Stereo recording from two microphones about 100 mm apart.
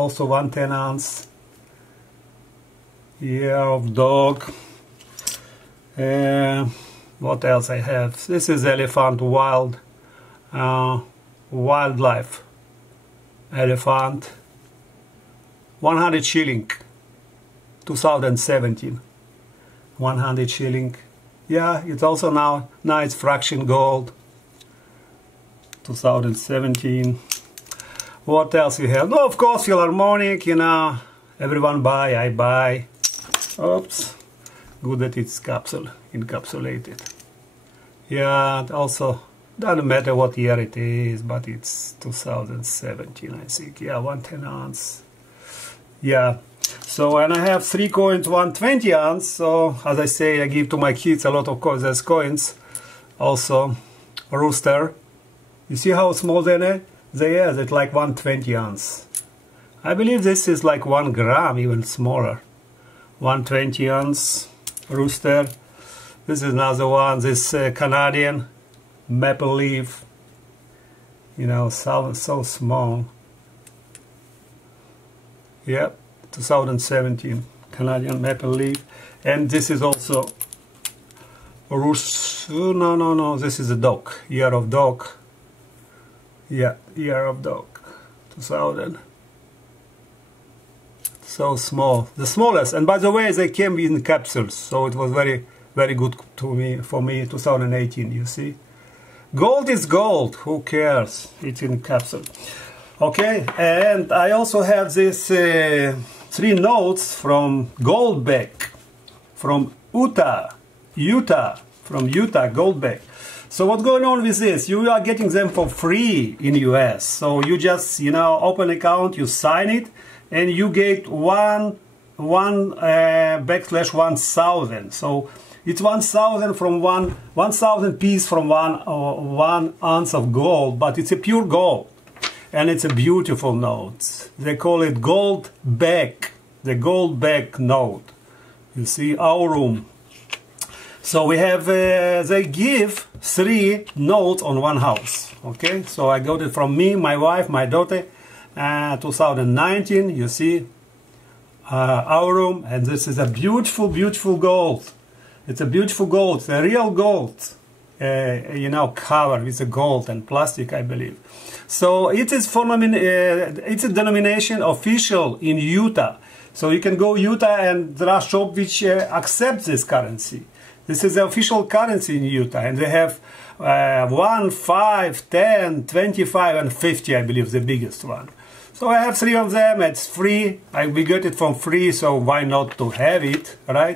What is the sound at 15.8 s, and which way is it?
Speech, 5° left (ahead or behind).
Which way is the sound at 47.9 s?
20° left (ahead or behind).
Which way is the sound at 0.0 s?
30° left (ahead or behind).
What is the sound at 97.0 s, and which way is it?
Speech, 30° left (ahead or behind).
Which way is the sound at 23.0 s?
5° left (ahead or behind).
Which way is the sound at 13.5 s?
5° left (ahead or behind).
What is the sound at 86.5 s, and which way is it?
Speech, 25° left (ahead or behind).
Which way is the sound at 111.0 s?
20° left (ahead or behind).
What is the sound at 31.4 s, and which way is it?
A man's voice, 25° left (ahead or behind).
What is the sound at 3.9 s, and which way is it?
Speech, 10° left (ahead or behind).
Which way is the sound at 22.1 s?
5° left (ahead or behind).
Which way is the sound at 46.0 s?
20° left (ahead or behind).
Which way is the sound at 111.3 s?
10° left (ahead or behind).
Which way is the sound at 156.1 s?
10° left (ahead or behind).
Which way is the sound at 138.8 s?
5° left (ahead or behind).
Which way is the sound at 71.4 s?
30° left (ahead or behind).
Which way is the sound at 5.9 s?
5° left (ahead or behind).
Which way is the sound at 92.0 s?
5° left (ahead or behind).